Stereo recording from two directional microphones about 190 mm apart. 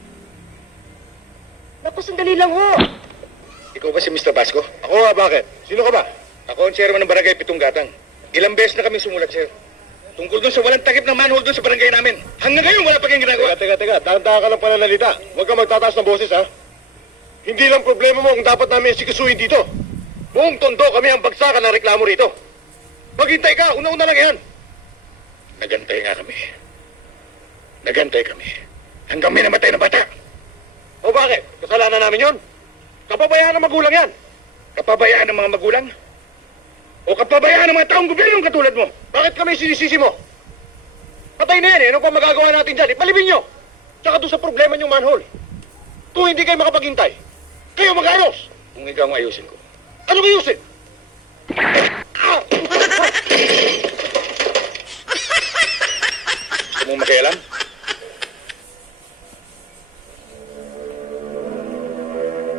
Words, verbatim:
Naku, sandali lang ho. Ikaw ba si Mister Basco? Ako nga, bakit? Sino ka ba? Ako ang chairman ng barangay Pitong Gatang. Ilang beses na kami sumulat, sir. Tungkol dun sa walang takip ng manhole dun sa barangay namin. Hanggang ngayon, wala pa kayong ginagawa. Teka, teka, teka. Dahan-dahan ka lang pananalita. Huwag ka magtataas ng boses, ha? Hindi lang problema mo ang dapat namin sikasuhin dito. Buong tondo kami ang bagsakan ng reklamo rito. Maghintay ka, una-una lang yan. Nagantay nga kami. Nagantay kami. Hanggang may namatay na bata. O bakit? Kasalanan namin yun? Kapabayaan ng magulang yan. Kapabayaan ng mga magulang? O kapabayaan ng mga taong gobyernong katulad mo? Bakit kami sinisisi mo? Patay na yan eh. Ano pa magagawa natin dyan? Ipalibin nyo. Tsaka doon sa problema nyong manhole. Kung hindi kayo makapaghintay, kayo mag-ayos. Kung ikaw ang ayusin ko. Anong ayusin? Gusto mong makialam?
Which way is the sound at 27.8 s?
50° right (ahead or behind).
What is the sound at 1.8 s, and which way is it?
A man's voice, 45° right (ahead or behind).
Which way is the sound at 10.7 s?
45° right (ahead or behind).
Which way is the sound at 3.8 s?
45° right (ahead or behind).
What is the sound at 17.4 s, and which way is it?
A man's voice, 50° right (ahead or behind).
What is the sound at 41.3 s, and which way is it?
A man's voice, 50° right (ahead or behind).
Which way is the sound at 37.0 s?
55° right (ahead or behind).